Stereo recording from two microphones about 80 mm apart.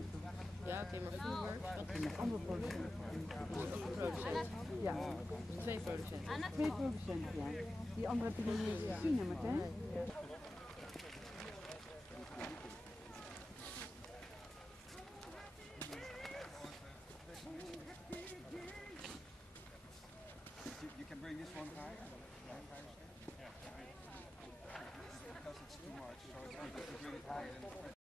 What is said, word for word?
Ja, oké, okay, maar vroeger was er een andere producent. Producent? Ja. Dus twee producenten? Twee producenten, ja. Die andere heb je niet gezien, hè, Martijn? You can bring this one higher? Yeah, because it's too much, so it's good to bring it higher.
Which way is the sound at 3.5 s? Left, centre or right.
Right.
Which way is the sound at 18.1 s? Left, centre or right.
Left.